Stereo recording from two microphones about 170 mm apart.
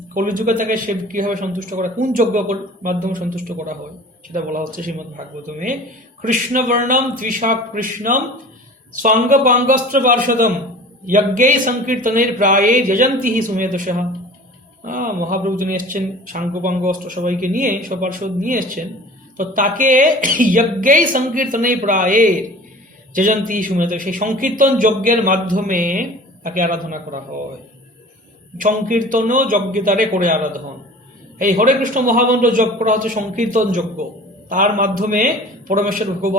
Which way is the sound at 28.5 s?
50° right (ahead or behind).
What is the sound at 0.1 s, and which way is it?
A man's voice, 55° right (ahead or behind).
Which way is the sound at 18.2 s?
55° right (ahead or behind).